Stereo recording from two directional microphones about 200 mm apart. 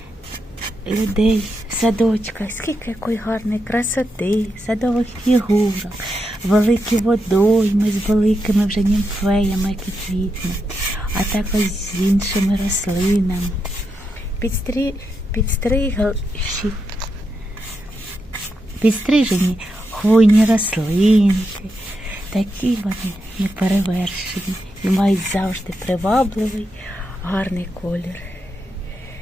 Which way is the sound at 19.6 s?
5° right (ahead or behind).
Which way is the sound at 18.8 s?
5° right (ahead or behind).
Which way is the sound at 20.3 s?
5° right (ahead or behind).